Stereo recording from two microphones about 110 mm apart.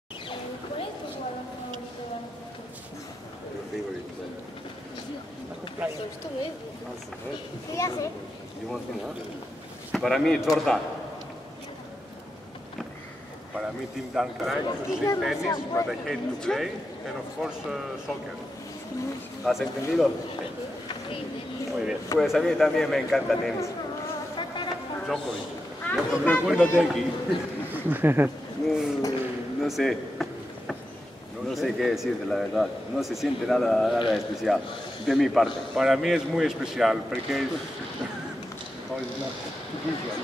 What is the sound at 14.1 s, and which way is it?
Speech, 5° right (ahead or behind).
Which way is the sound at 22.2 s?
Centre (ahead or behind).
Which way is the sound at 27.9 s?
20° right (ahead or behind).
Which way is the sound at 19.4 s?
Centre (ahead or behind).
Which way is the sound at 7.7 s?
30° left (ahead or behind).